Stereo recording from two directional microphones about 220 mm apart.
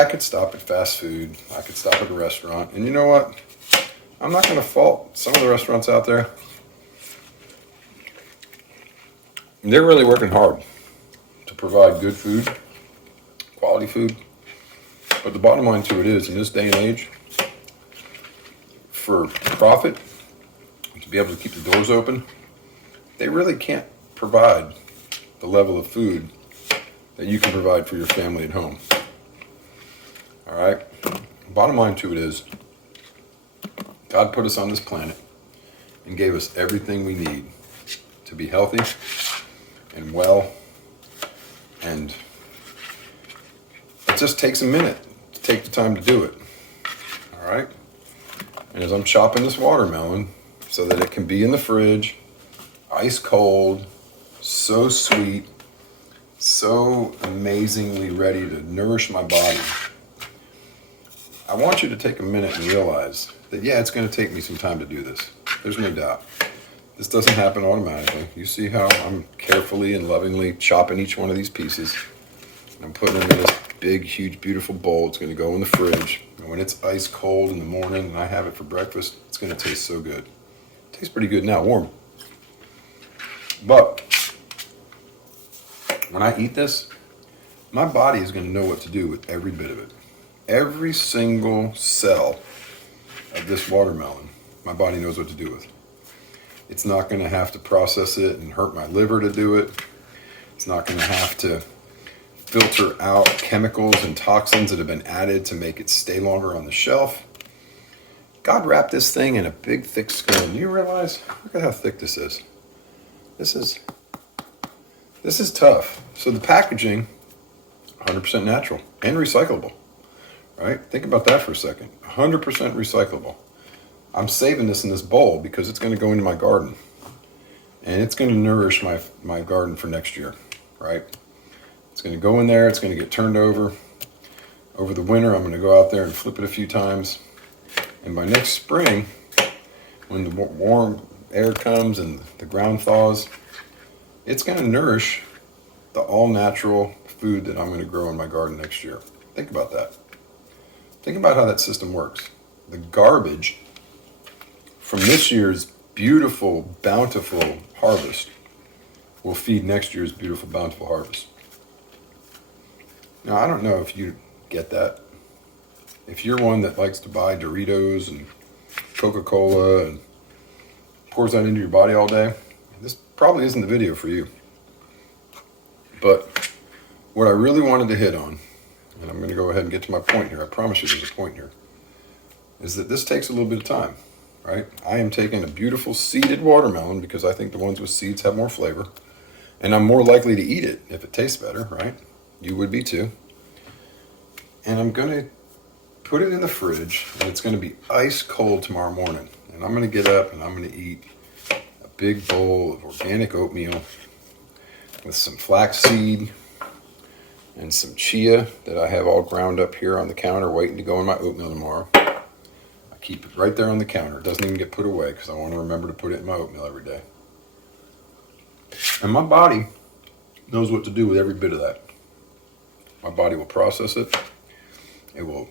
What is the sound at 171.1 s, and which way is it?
Speech, 45° right (ahead or behind).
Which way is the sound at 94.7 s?
50° right (ahead or behind).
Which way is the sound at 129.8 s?
60° right (ahead or behind).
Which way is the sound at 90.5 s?
45° right (ahead or behind).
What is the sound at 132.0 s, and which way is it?
Speech, 50° right (ahead or behind).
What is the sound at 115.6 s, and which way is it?
Speech, 60° right (ahead or behind).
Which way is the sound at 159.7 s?
45° right (ahead or behind).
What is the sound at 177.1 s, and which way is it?
Speech, 50° right (ahead or behind).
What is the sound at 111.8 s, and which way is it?
Speech, 45° right (ahead or behind).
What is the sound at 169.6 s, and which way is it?
Speech, 50° right (ahead or behind).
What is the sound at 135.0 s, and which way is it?
Speech, 50° right (ahead or behind).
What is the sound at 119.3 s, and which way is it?
Speech, 55° right (ahead or behind).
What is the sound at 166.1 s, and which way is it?
Speech, 50° right (ahead or behind).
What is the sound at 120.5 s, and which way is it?
Speech, 50° right (ahead or behind).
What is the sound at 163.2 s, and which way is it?
Speech, 45° right (ahead or behind).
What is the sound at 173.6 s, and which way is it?
Speech, 50° right (ahead or behind).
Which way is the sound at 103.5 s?
50° right (ahead or behind).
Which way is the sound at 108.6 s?
55° right (ahead or behind).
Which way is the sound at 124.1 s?
45° right (ahead or behind).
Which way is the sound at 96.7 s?
45° right (ahead or behind).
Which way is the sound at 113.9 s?
15° right (ahead or behind).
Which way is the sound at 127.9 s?
50° right (ahead or behind).